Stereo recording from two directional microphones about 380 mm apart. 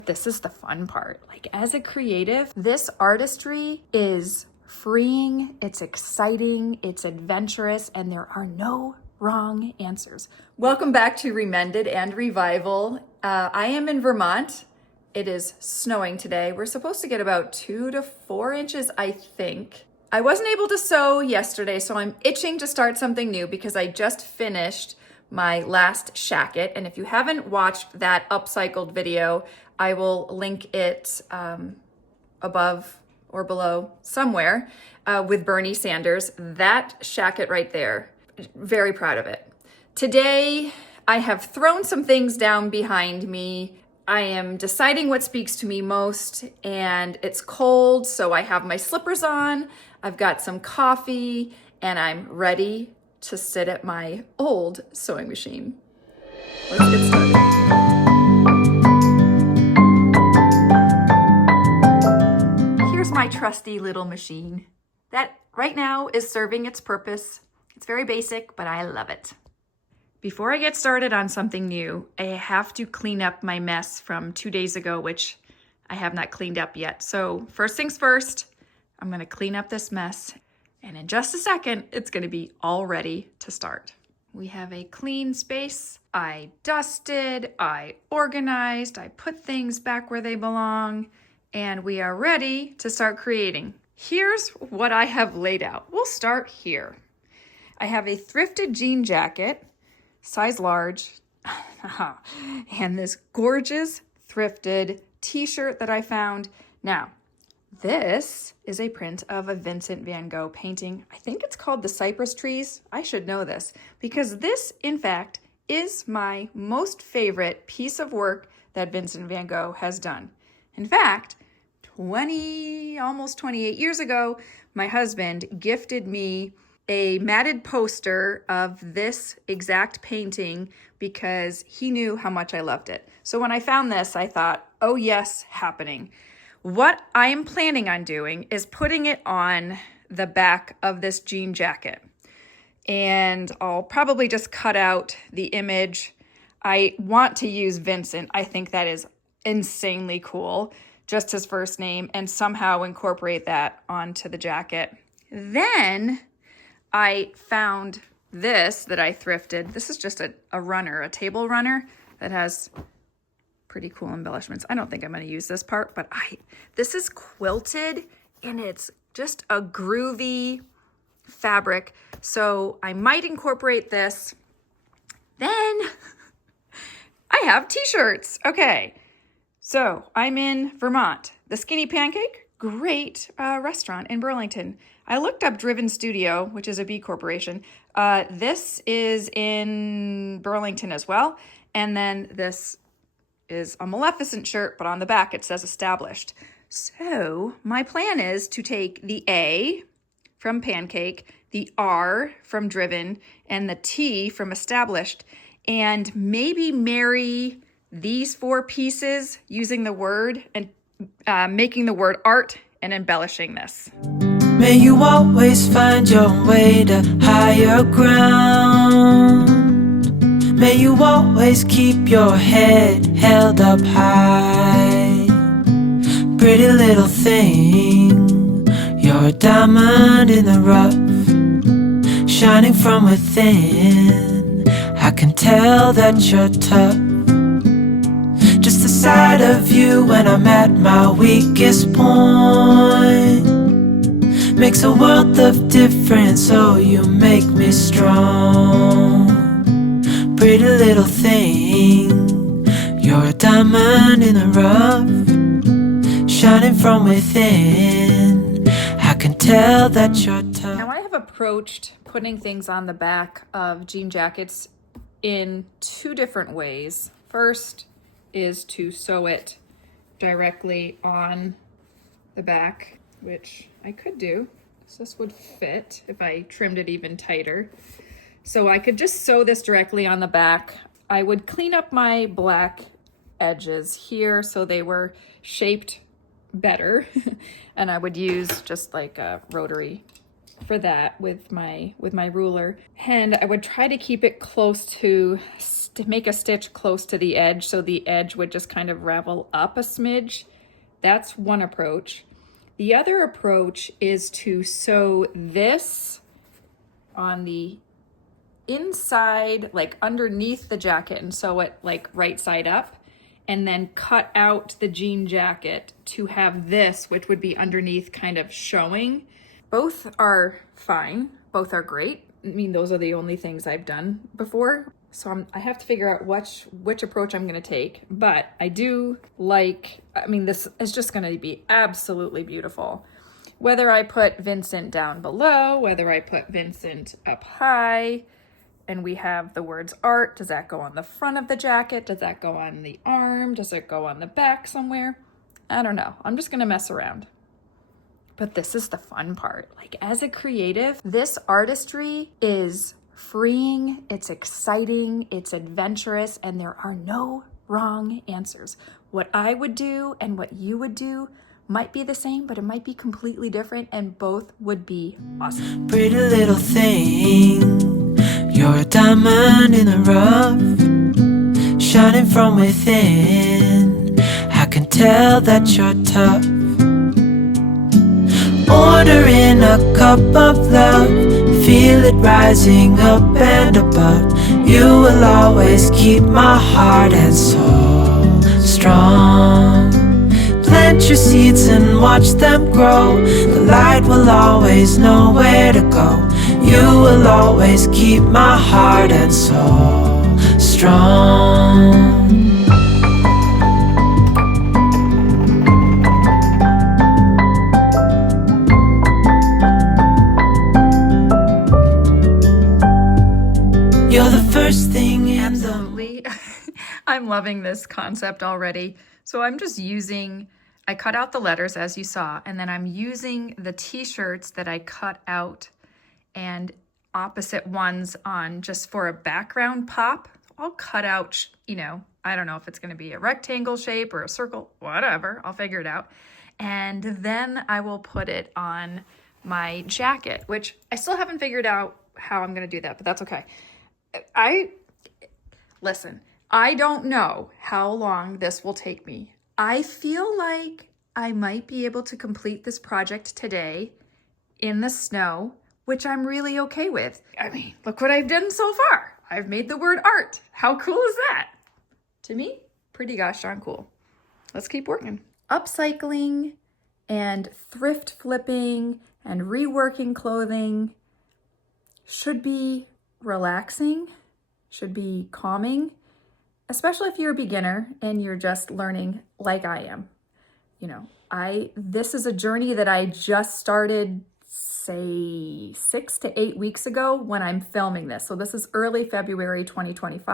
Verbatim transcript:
This is the fun part. Like, as a creative, this artistry is freeing, it's exciting, it's adventurous, and there are no wrong answers. Welcome back to Remended and Revival. Uh, I am in Vermont. It is snowing today. We're supposed to get about two to four inches, I think. I wasn't able to sew yesterday, so I'm itching to start something new because I just finished my last shacket. And if you haven't watched that upcycled video, I will link it um, above or below somewhere uh, with Bernie Sanders. That shacket right there, very proud of it. Today, I have thrown some things down behind me. I am deciding what speaks to me most, and it's cold, so I have my slippers on, I've got some coffee, and I'm ready to sit at my old sewing machine. Let's get started. My trusty little machine that right now is serving its purpose. It's very basic, but I love it. Before I get started on something new, I have to clean up my mess from two days ago, which I have not cleaned up yet. So first things first, I'm going to clean up this mess, and in just a second, it's going to be all ready to start. We have a clean space. I dusted, I organized, I put things back where they belong, and we are ready to start creating. Here's what I have laid out. We'll start here. I have a thrifted jean jacket, size large, and this gorgeous thrifted t-shirt that I found. Now, this is a print of a Vincent van Gogh painting. I think it's called The Cypress Trees. I should know this because this, in fact, is my most favorite piece of work that Vincent van Gogh has done. In fact, twenty, almost twenty-eight years ago, my husband gifted me a matted poster of this exact painting because he knew how much I loved it. So when I found this, I thought, oh yes, happening. What I am planning on doing is putting it on the back of this jean jacket. And I'll probably just cut out the image. I want to use Vincent. I think that is insanely cool. Just his first name, and somehow incorporate that onto the jacket. Then I found this that I thrifted. This is just a, a runner, a table runner that has pretty cool embellishments. I don't think I'm going to use this part, but I this is quilted and it's just a groovy fabric. So I might incorporate this. Then I have t-shirts. Okay. So I'm in Vermont. The Skinny Pancake, great uh, restaurant in Burlington. I looked up Driven Studio, which is a B Corporation. Uh, this is in Burlington as well. And then this is a Maleficent shirt, but on the back it says established. So my plan is to take the A from Pancake, the R from Driven, and the T from established, and maybe marry these four pieces using the word and uh, making the word art and embellishing this. May you always find your way to higher ground. May you always keep your head held up high. Pretty little thing, you're a diamond in the rough, shining from within. I can tell that you're tough. Just the sight of you when I'm at my weakest point makes a world of difference, so you make me strong. Pretty little thing, you're a diamond in the rough, shining from within. I can tell that you're tough. Now I have approached putting things on the back of jean jackets in two different ways. First is to sew it directly on the back, which I could do. So this would fit if I trimmed it even tighter. So I could just sew this directly on the back. I would clean up my black edges here so they were shaped better. And I would use just like a rotary for that with my with my ruler. And I would try to keep it close to, to make a stitch close to the edge so the edge would just kind of ravel up a smidge. That's one approach. The other approach is to sew this on the inside, like underneath the jacket, and sew it like right side up, and then cut out the jean jacket to have this, which would be underneath, kind of showing. Both are fine. Both are great. I mean, those are the only things I've done before. So I'm, I have to figure out which, which approach I'm gonna take. But I do like, I mean, this is just gonna be absolutely beautiful. Whether I put Vincent down below, whether I put Vincent up high, and we have the words art, does that go on the front of the jacket? Does that go on the arm? Does it go on the back somewhere? I don't know. I'm just gonna mess around. But this is the fun part. Like, as a creative, this artistry is freeing, it's exciting, it's adventurous, and there are no wrong answers. What I would do and what you would do might be the same, but it might be completely different, and both would be awesome. Pretty little thing, you're a diamond in the rough, shining from within. I can tell that you're tough. Ordering a cup of love, feel it rising up and above. You will always keep my heart and soul strong. Plant your seeds and watch them grow. The light will always know where to go. You will always keep my heart and soul strong. You're the first thing in Absolutely. The... I'm loving this concept already. So I'm just using, I cut out the letters as you saw, and then I'm using the t-shirts that I cut out and opposite ones on just for a background pop. I'll cut out, you know, I don't know if it's going to be a rectangle shape or a circle, whatever. I'll figure it out. And then I will put it on my jacket, which I still haven't figured out how I'm going to do that, but that's okay. I, listen, I don't know how long this will take me. I feel like I might be able to complete this project today in the snow, which I'm really okay with. I mean, look what I've done so far. I've made the word art. How cool is that? To me, pretty gosh darn cool. Let's keep working. Upcycling and thrift flipping and reworking clothing should be relaxing, should be calming, especially if you're a beginner and you're just learning like I am. You know, I this is a journey that I just started, say, six to eight weeks ago when I'm filming this. So this is early February twenty twenty-five.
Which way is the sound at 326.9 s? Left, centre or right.
Centre.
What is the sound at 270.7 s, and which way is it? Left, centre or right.
A woman's voice, left.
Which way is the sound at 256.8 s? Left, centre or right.
Centre.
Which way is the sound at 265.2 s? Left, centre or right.
Centre.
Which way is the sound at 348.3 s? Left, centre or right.
Centre.